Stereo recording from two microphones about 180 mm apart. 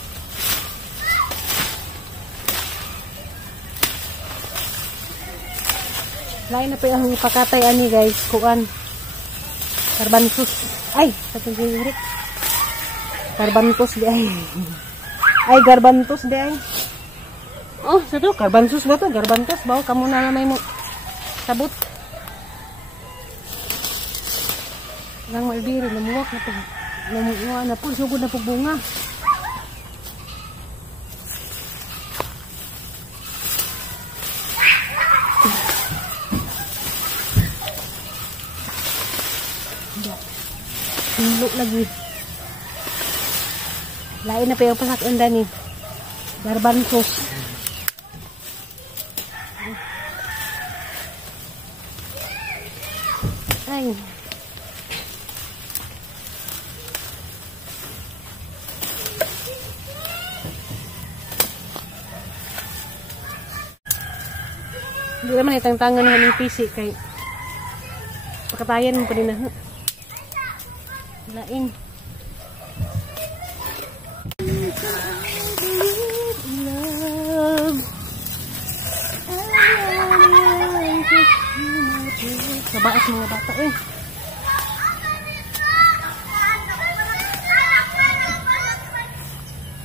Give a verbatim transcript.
Lain na pa yung pakatay ani guys, kuan. Karbantus. Ay, katong girik. Karbantus di ay. Ay, garbantus di ay. Oh, sato, karbantus ba to? Garbantus ba? Kamu na may mo sabot. Nang malbiri, namuwak na po. Namuwak na po, sugod na po bunga. Hinlok lagi. Lain na pa yung pasakunda ni garbanzos. Ay. Hindi naman itang tangan na ng P C kay pakatayan mo pa din na. Lain. Nabaas mga bata eh.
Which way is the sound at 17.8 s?
Centre (ahead or behind).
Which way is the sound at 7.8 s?
10° right (ahead or behind).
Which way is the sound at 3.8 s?
Centre (ahead or behind).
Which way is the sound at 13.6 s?
15° right (ahead or behind).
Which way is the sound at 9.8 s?
10° right (ahead or behind).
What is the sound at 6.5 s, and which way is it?
Speech, 25° right (ahead or behind).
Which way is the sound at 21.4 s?
Centre (ahead or behind).